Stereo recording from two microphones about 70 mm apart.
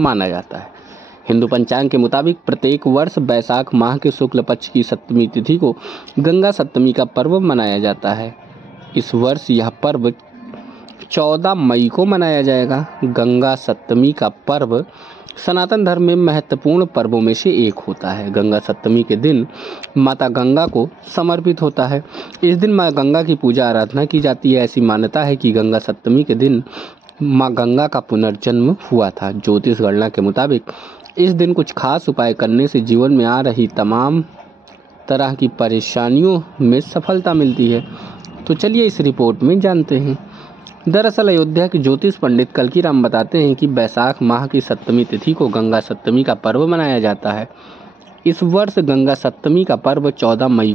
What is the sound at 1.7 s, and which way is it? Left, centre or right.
A man's voice, right.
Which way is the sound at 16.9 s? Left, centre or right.
Right.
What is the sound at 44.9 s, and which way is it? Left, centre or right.
A man's voice, right.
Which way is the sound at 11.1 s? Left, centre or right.
Right.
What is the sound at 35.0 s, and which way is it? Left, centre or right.
A man's voice, right.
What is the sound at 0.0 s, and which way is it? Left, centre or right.
Speech, right.